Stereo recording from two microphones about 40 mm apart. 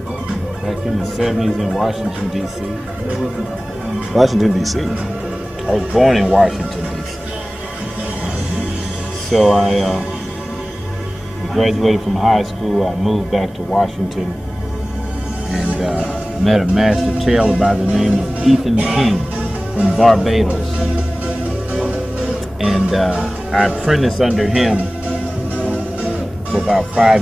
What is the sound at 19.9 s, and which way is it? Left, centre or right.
Speech, centre.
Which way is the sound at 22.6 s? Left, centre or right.
Centre.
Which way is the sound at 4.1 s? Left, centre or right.
Centre.